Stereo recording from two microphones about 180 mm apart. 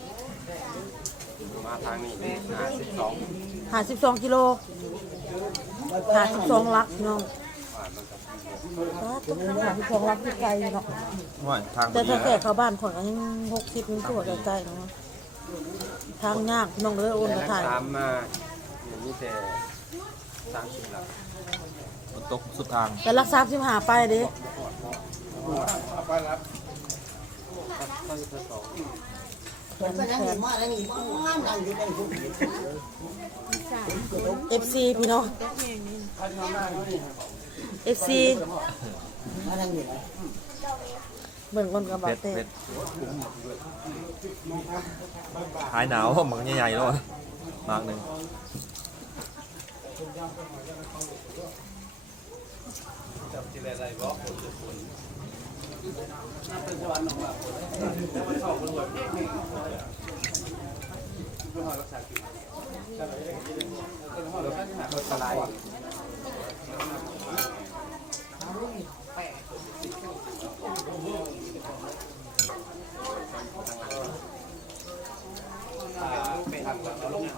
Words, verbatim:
มาทางนี้ห้าสิบสองห้าสิบสองกิโลห้าสิบสองลักน้องห้าสิบสองลักที่ไกลเนาะแต่ถ้าแก่เข้าบ้านคนก็ยังหกสิบนี่ตัวใกล้ๆเนาะทางยากน้องเลยโอนกระถ่ายตามมาอย่างนี้แต่สามสิบลักตกสุดทางแต่ลักสามสิบหาไปเด้เอฟซีพี่น้องเอฟซีเบิ่งคนกระบะเตะหายหนาวมันใหญ่ๆแล้วมากหนึ่งไปทำเอาลงเนี่ย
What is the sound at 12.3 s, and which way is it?
Speech, 15° left (ahead or behind).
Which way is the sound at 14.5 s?
20° left (ahead or behind).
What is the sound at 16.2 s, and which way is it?
Speech, 15° left (ahead or behind).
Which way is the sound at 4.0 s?
5° left (ahead or behind).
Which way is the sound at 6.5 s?
5° left (ahead or behind).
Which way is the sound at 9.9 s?
5° left (ahead or behind).